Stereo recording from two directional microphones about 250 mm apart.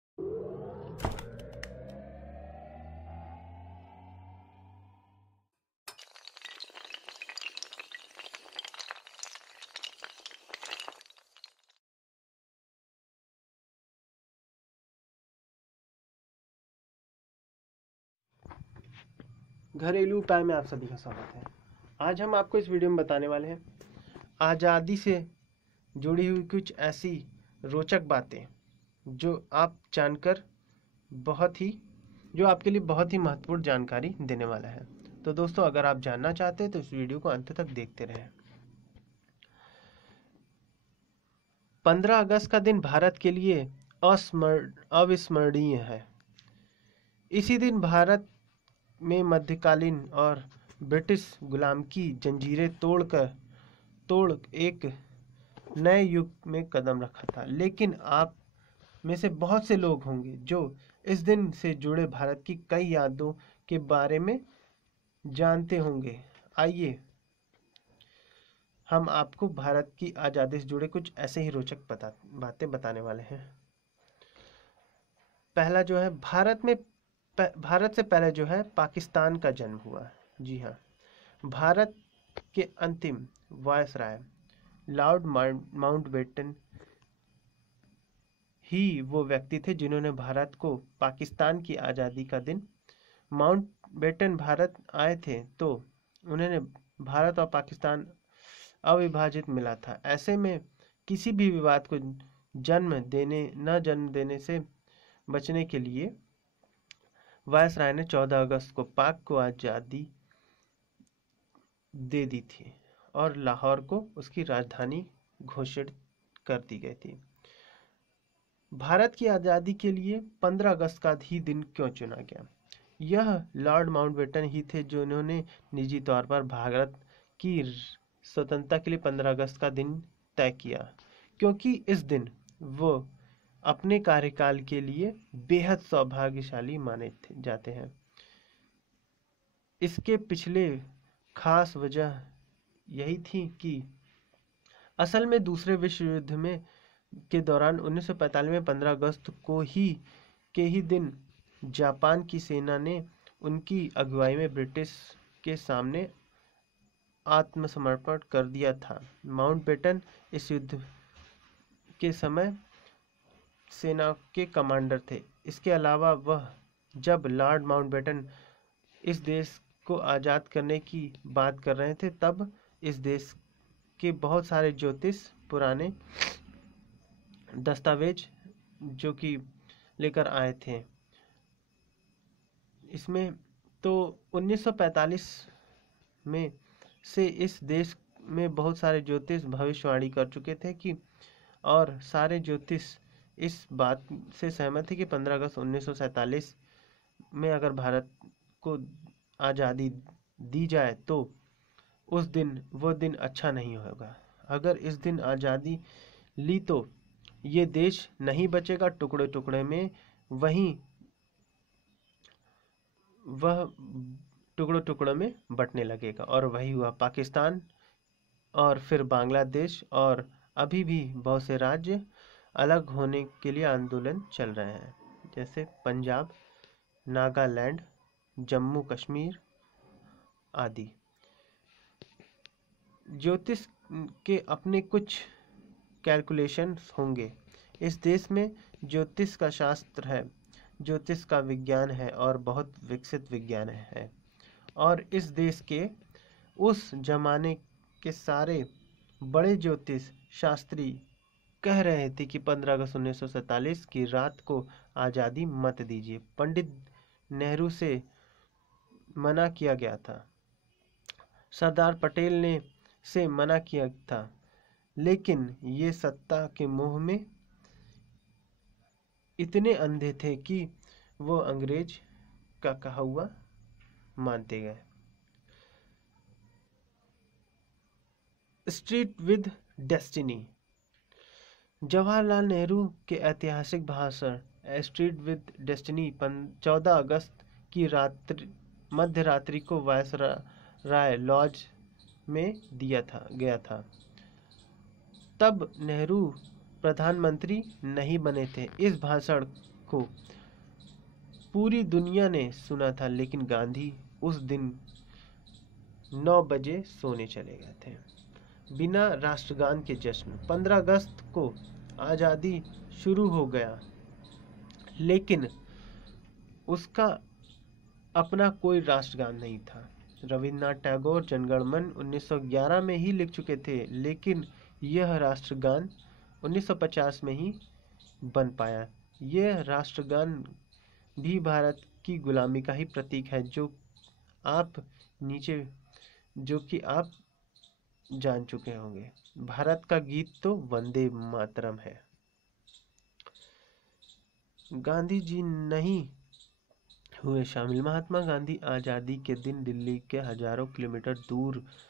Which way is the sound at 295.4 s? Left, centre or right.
Right.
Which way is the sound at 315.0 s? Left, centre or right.
Right.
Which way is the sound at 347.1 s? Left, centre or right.
Right.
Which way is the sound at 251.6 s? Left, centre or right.
Right.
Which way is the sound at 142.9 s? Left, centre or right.
Right.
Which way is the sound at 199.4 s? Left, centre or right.
Right.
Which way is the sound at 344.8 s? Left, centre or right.
Right.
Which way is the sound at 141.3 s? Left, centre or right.
Right.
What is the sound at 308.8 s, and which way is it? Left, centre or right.
Speech, right.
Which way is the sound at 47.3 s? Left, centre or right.
Right.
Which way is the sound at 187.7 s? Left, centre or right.
Right.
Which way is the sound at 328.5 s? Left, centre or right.
Right.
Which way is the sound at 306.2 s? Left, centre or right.
Right.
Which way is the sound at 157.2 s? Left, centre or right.
Right.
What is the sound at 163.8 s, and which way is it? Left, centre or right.
Speech, right.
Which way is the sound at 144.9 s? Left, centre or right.
Right.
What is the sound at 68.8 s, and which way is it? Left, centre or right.
Speech, right.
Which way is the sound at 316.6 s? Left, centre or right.
Right.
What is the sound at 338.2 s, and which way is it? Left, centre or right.
Speech, right.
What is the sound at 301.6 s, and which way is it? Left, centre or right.
Speech, right.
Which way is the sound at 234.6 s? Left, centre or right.
Right.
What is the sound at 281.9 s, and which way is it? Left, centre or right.
Speech, right.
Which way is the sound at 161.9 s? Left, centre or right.
Right.